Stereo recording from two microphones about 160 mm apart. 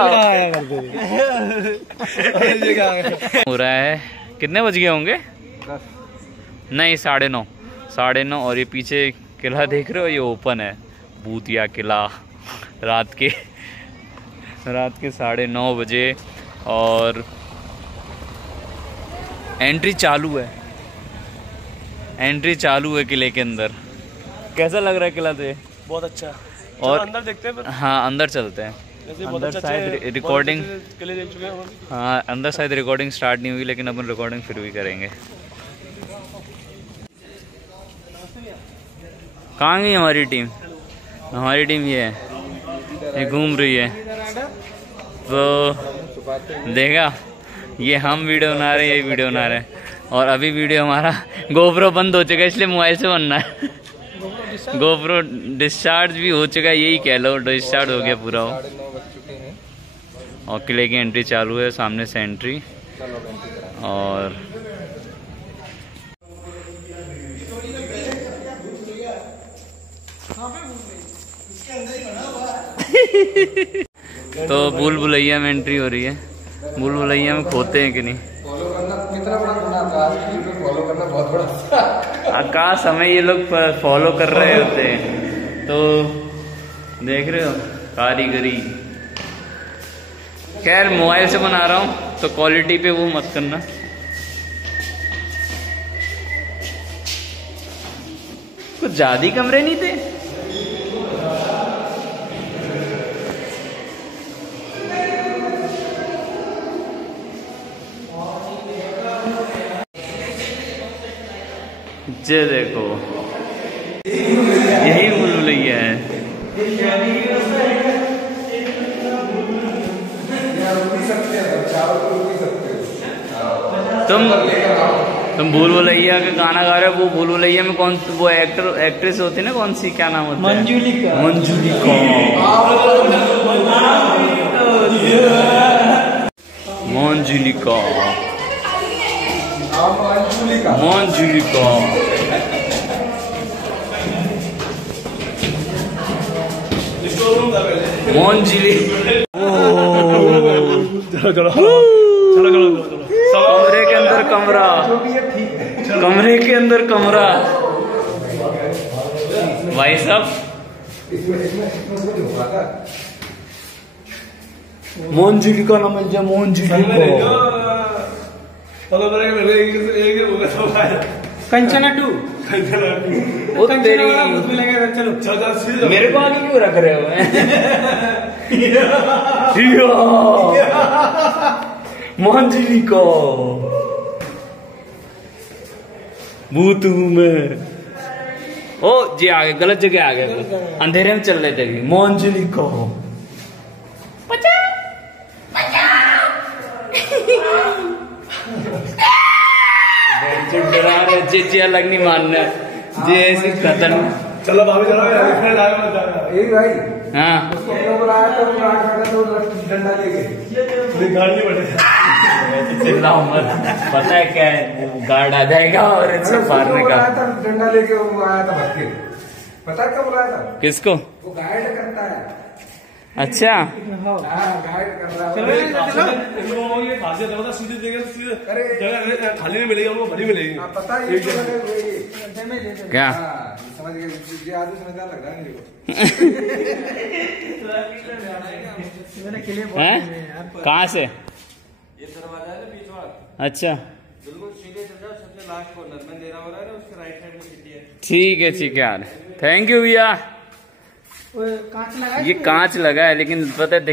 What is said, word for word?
हो रहा है। कितने बज गए होंगे? नहीं, साढ़े नौ साढ़े नौ और ये पीछे किला देख रहे हो, ये ओपन है। भूतिया किला रात के रात के साढ़े नौ बजे और एंट्री चालू है एंट्री चालू है किले के अंदर। कैसा लग रहा है किला? तो बहुत अच्छा। और अंदर देखते हैं। हाँ, अंदर चलते हैं। अंदर शायद रिकॉर्डिंग किले देख चुके हैं। हाँ, अंदर शायद रिकॉर्डिंग स्टार्ट नहीं हुई, लेकिन अपन रिकॉर्डिंग फिर भी करेंगे। कहाँ गई हमारी टीम? हमारी टीम ये है, ये घूम रही है। तो देखा, ये हम वीडियो बना रहे हैं, ये वीडियो बना रहे हैं। और अभी वीडियो हमारा गोप्रो बंद हो चुका है, इसलिए मोबाइल से बनना है। गोप्रो डिस्चार्ज भी हो चुका है, यही कह लो, डिस्चार्ज हो गया पूरा हो। और किले की एंट्री चालू है, सामने से एंट्री। और तो भूल भुलैया में एंट्री हो रही है। भूल भुलैया में खोते हैं कि नहीं? आकाश हमें ये लोग फॉलो कर रहे होते हैं। तो देख रहे हो कारीगरी। खैर, मोबाइल से बना रहा हूँ तो क्वालिटी पे वो मत करना। कुछ ज्यादा ही कमरे नहीं थे? जे देखो, यही भूल भुलैया है। तुम तुम भूल भुलैया का गाना गा रहे हो। वो भूल भुलैया में कौन वो एक्टर एक्ट्रेस होती है ना, कौन सी, क्या नाम होता है? मंजुलिका। मंजुलिका मंजुलिका मंजुलिका मंजुली। चलो चलो चलो चलो कमरे के अंदर कमरा, कमरे के अंदर कमरा। भाई साहब, मंजुलिका ना मिल जाए, मंजुलिका। कंचना टू वो तेरी मेरे को आगे क्यों रख रहे हो? मंजुलिका भूत में। ओ जी, आगे गलत जगह आ गए, अंधेरे में चल रहे थे। मंजुलिका डरा रहे, जे अलग नहीं मानना, जे ऐसी खतन। चलो भाभी चलो एक भाई। हाँ, उसको अपना बुलाया तो तो डंडा लेके गाड़ी बढ़े। चिल्लाओ मत, पता है क्या है, गार्ड आ जाएगा और इससे मारने का। डंडा लेके वो आया था भटके। पता है कब बुलाया था? किसको? वो गाइड करता है। अच्छा, गाइड कर रहा है। खासियत है, सीधे देगा, सीधे जगह खाली में मिलेगी, हमको भरी मिलेगी। पता है क्या? समझ गए, ये आदमी समझदार लग रहा है मेरे को। कहाँ से? ये दरवाजा है ना बीच वाला। अच्छा, बिल्कुल सीधे चल जाओ, सबसे लास्ट कॉर्नर में अंधेरा हो रहा है, उसके राइट साइड में सीढ़ी है। ठीक है ठीक है यार, थैंक यू भैया। कांच लगा है, ये कांच लगा है, लेकिन पता है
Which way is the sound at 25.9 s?
20° left (ahead or behind).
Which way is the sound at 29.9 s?
5° left (ahead or behind).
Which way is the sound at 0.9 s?
30° right (ahead or behind).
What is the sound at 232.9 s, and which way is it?
A man's voice, 25° left (ahead or behind).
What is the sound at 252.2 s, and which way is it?
Speech, 15° left (ahead or behind).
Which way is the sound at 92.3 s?
10° left (ahead or behind).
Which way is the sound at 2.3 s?
90° left.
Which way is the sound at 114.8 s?
15° left (ahead or behind).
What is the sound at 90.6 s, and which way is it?
A man's voice, 15° left (ahead or behind).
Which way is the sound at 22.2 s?
5° left (ahead or behind).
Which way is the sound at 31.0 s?
30° left (ahead or behind).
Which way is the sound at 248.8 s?
20° left (ahead or behind).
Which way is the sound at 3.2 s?
15° left (ahead or behind).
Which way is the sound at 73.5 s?
Centre (ahead or behind).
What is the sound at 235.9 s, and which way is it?
A man's voice, 35° left (ahead or behind).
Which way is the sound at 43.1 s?
5° left (ahead or behind).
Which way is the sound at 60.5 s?
10° left (ahead or behind).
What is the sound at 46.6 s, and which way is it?
A man's voice, 5° left (ahead or behind).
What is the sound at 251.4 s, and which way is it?
A woman's voice, 30° right (ahead or behind).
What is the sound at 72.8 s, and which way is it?
Speech, 20° left (ahead or behind).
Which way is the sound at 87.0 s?
10° left (ahead or behind).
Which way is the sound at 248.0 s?
40° left (ahead or behind).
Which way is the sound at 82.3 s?
15° left (ahead or behind).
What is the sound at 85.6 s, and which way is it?
Mantra, 30° left (ahead or behind).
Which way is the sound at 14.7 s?
15° left (ahead or behind).